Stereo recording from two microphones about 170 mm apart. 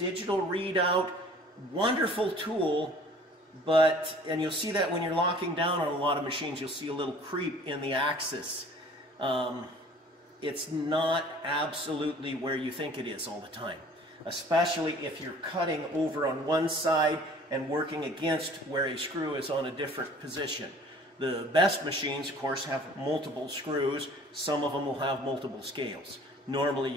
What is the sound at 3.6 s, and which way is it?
Speech, 30° right (ahead or behind).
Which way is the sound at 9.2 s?
30° right (ahead or behind).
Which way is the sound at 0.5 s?
35° right (ahead or behind).